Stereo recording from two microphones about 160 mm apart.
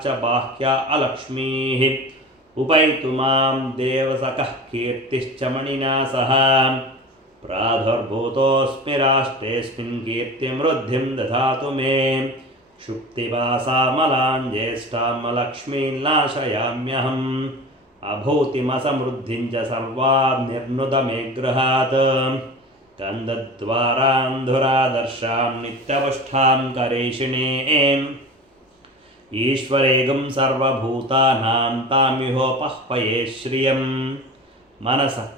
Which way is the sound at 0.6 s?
35° right (ahead or behind).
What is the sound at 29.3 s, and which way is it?
A man's voice, 30° right (ahead or behind).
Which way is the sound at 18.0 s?
35° right (ahead or behind).